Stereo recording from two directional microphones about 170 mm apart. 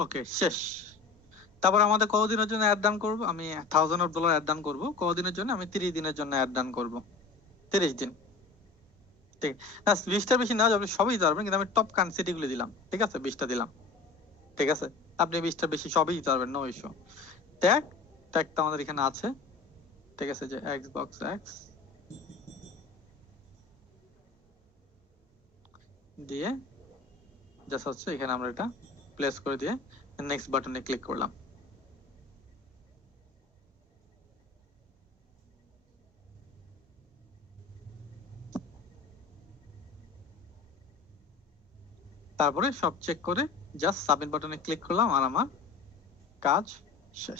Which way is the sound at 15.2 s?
40° right (ahead or behind).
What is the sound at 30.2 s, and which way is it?
Speech, 40° right (ahead or behind).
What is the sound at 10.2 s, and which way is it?
Speech, 40° right (ahead or behind).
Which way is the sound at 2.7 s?
35° right (ahead or behind).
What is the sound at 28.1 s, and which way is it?
Speech, 40° right (ahead or behind).